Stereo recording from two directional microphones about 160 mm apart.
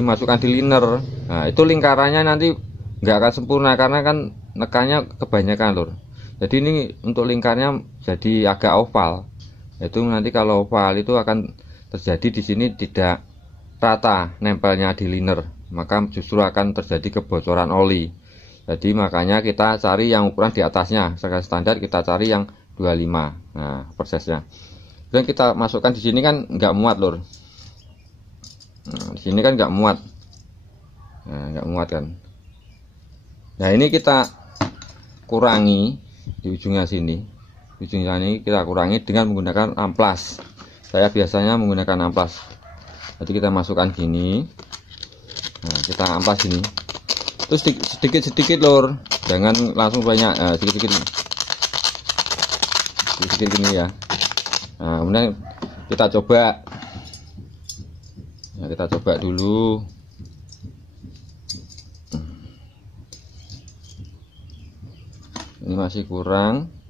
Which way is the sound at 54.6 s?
25° left (ahead or behind).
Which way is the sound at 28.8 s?
20° left (ahead or behind).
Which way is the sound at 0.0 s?
20° left (ahead or behind).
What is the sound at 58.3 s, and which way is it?
Keys jangling, 25° left (ahead or behind).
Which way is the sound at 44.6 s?
15° left (ahead or behind).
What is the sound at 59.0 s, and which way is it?
Speech, 25° left (ahead or behind).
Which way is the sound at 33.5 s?
20° left (ahead or behind).